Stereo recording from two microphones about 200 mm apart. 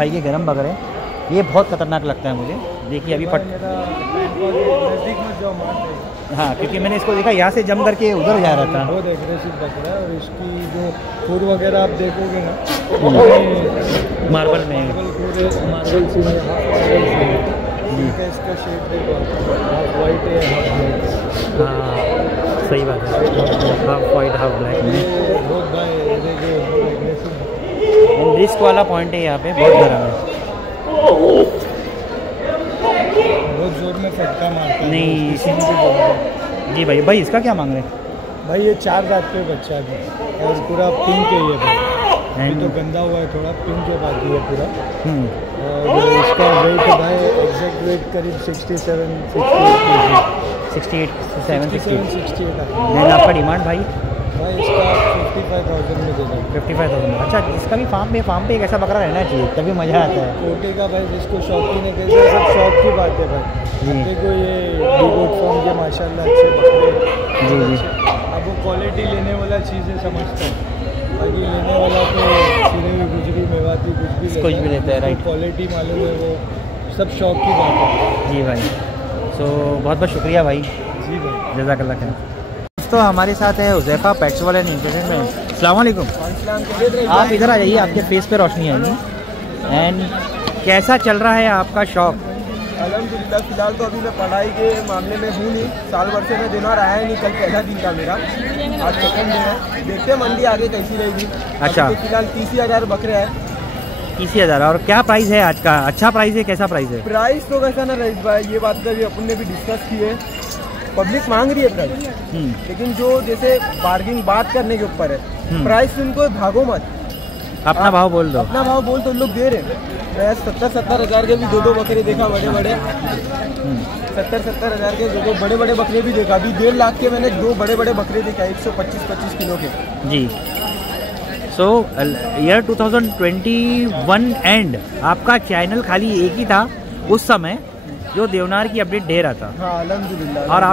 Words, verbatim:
ये गरम बकरे ये बहुत खतरनाक लगता है मुझे। देखिए अभी फट हाँ, क्योंकि मैंने इसको देखा यहाँ से जम करके उधर जा रहा था। बहुत एग्रेसिव बकरा है और इसकी जो फूड वगैरह आप देखोगे ना मार्बल में मार्बल से इसका शेड देखो, हाफ वाइट है हाफ ब्लैक। हाँ सही बात है, हाफ वाइट हाफ ब्लैक में बहुत रिस्क वाला पॉइंट है यहाँ पे, बहुत गर्म है, बहुत जोर में फटका मारता है। नहीं जी भाई, भाई इसका क्या मांग रहे हैं भाई? ये चार रात के बच्चा भी और पूरा पिंक है ये भाई, ये तो गंदा हुआ है थोड़ा, पिंक है बाकी है पूरा। और इसका वेट भाई एग्जैक्ट वेट करीब sixty seven sixty eight seven sixty eight है। आपका डिमांड भाई? भाई इसका फिफ्टी फाइव थाउजेंड में दे दें। फिफ्टी फाइव थाउजेंड अच्छा, इसका भी फार्म पे फार्म पे एक ऐसा बकरा रहना चाहिए तभी मज़ा आता है। कोटे का भाई जिसको शौकीन है, कैसे सब शौक की बात है भाई। देखो ये गोट फॉर्म के माशाल्लाह अच्छे बकरे जी जी। अब वो क्वालिटी लेने वाला चीज़ें समझता है, बाकी लेने वाला तो सिरे में गुजरी मेवाती कुछ भी कुछ भी लेता है। राइट, क्वालिटी मालूम है, वो सब शौक की बात है जी भाई। सो बहुत बहुत शुक्रिया भाई जी भाई, जज़ाकल्लाह खैर। तो हमारे साथ है हुज़ैफा पेट्स वाले एंटरटेनमेंट। अस्सलाम वालेकुम, आप इधर आ जाइए, आपके फेस पे रोशनी आएगी। एंड कैसा चल रहा है आपका शौक? अल्हम्दुलिल्लाह फिलहाल तो अभी मैं पढ़ाई के मामले में हूँ नहीं, साल भर से मैं दिनों आया नहीं, कल पहला दिन था मेरा, आज सेकंड दिन है। देखते हैं मंडी आगे कैसी रहेगी। अच्छा, तो फिलहाल तीस हज़ार बकरे हैं। तीस हज़ार और क्या प्राइस है आज का? अच्छा प्राइस है, कैसा प्राइस है? प्राइस तो वैसा ना रईस भाई, ये बात तो अपन ने भी डिस्कस की है, पब्लिक मांग रही है प्राइस, लेकिन जो जैसे बार्गिंग बात करने के ऊपर है, प्राइस उनको भागो मत, अपना भाव बोल दो, अपना भाव बोल तो लोग दे रहे हैं। मैं सत्तर सत्तर हज़ार के भी दो दो बकरे देखा, बड़े बड़े सत्तर सत्तर हज़ार के दो दो बड़े बड़े बकरे भी देखा। अभी डेढ़ लाख के मैंने दो बड़े बड़े बकरे देखा, एक सौ पच्चीस पच्चीस किलो के जी। सो year two thousand twenty one and आपका चैनल खाली एक ही था उस समय जो देवनार की अपडेट दे रहा था। हाँ अल्हम्दुलिल्लाह। और आप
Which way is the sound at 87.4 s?
20° left (ahead or behind).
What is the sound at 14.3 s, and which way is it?
Speech, 5° left (ahead or behind).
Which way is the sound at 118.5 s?
20° left (ahead or behind).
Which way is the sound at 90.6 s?
10° left (ahead or behind).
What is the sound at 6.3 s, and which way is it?
Speech, 10° left (ahead or behind).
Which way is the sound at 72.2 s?
5° right (ahead or behind).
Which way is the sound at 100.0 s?
15° left (ahead or behind).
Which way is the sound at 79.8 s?
5° left (ahead or behind).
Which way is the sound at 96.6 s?
15° left (ahead or behind).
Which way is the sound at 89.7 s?
20° left (ahead or behind).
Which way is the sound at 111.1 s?
15° left (ahead or behind).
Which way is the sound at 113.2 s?
10° left (ahead or behind).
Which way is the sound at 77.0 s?
25° right (ahead or behind).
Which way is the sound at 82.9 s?
15° left (ahead or behind).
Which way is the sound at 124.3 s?
15° left (ahead or behind).